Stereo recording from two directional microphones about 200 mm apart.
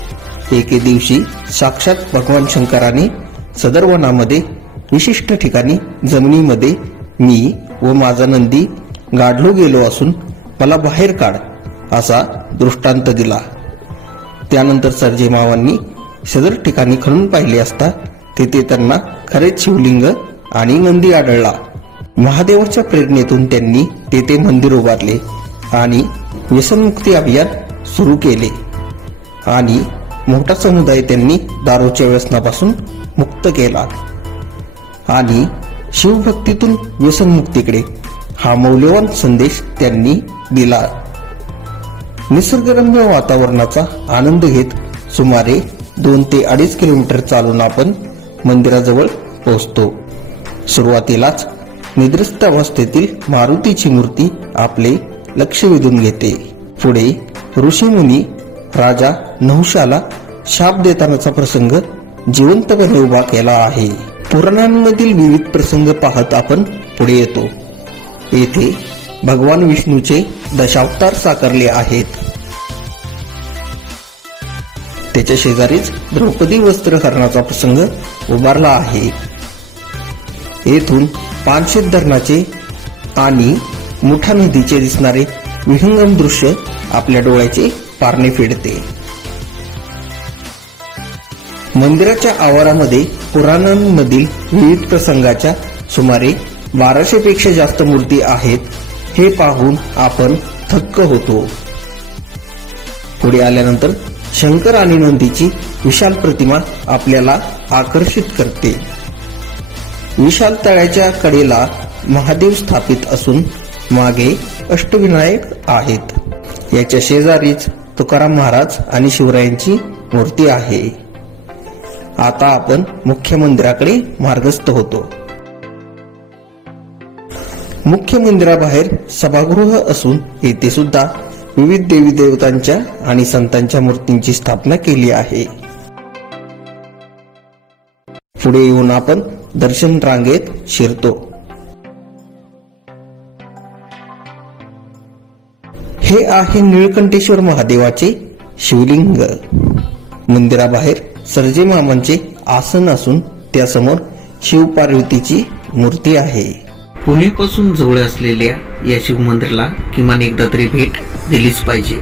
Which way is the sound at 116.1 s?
55° right (ahead or behind).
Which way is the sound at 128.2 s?
50° right (ahead or behind).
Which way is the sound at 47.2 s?
50° right (ahead or behind).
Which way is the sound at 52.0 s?
55° right (ahead or behind).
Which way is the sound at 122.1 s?
50° right (ahead or behind).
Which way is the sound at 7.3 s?
55° right (ahead or behind).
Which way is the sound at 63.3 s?
50° right (ahead or behind).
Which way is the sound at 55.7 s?
55° right (ahead or behind).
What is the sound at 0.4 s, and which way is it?
Speech, centre (ahead or behind).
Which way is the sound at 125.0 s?
Centre (ahead or behind).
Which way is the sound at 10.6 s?
50° right (ahead or behind).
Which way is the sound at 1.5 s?
50° right (ahead or behind).